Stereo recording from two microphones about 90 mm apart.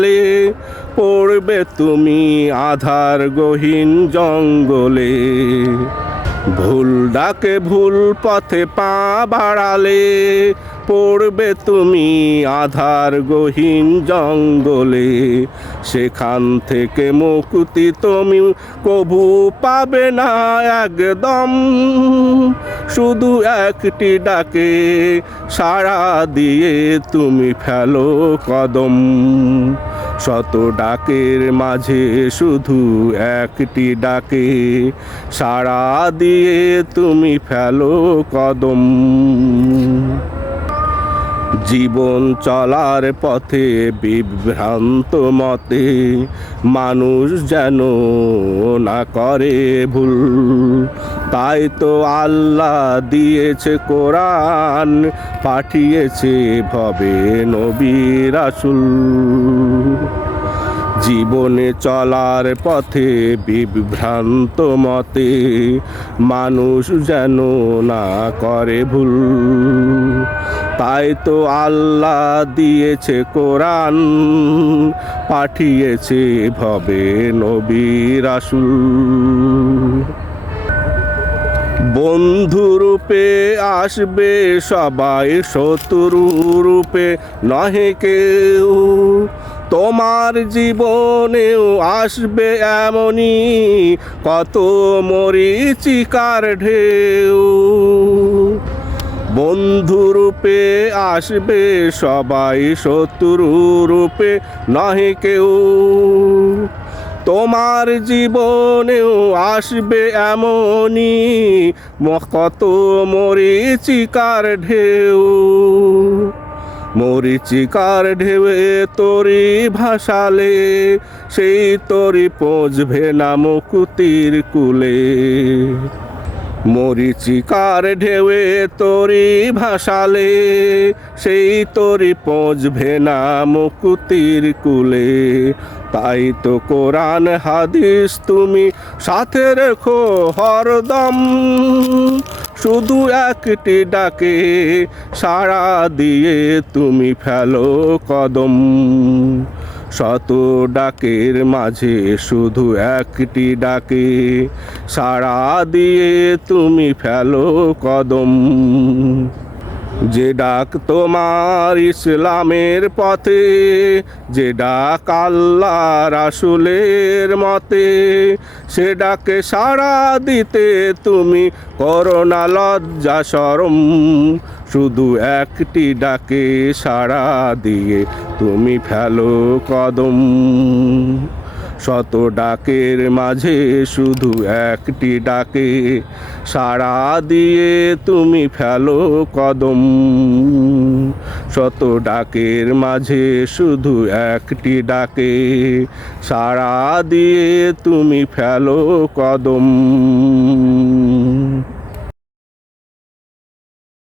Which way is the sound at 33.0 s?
5° right (ahead or behind).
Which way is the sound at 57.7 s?
5° right (ahead or behind).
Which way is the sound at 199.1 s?
10° right (ahead or behind).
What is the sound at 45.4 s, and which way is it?
Speech, centre (ahead or behind).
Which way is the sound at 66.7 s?
5° right (ahead or behind).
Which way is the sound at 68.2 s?
10° right (ahead or behind).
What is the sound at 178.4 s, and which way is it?
Speech, 30° right (ahead or behind).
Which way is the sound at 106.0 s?
20° right (ahead or behind).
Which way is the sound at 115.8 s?
25° right (ahead or behind).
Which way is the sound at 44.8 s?
10° right (ahead or behind).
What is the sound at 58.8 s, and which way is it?
Music, 25° right (ahead or behind).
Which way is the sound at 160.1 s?
Centre (ahead or behind).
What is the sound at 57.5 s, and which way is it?
Music, 20° right (ahead or behind).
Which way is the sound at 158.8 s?
15° right (ahead or behind).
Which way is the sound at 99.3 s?
Centre (ahead or behind).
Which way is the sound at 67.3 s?
25° right (ahead or behind).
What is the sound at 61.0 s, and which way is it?
Speech, centre (ahead or behind).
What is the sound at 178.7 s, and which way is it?
Mantra, 10° right (ahead or behind).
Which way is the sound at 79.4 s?
20° right (ahead or behind).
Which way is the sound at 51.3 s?
Centre (ahead or behind).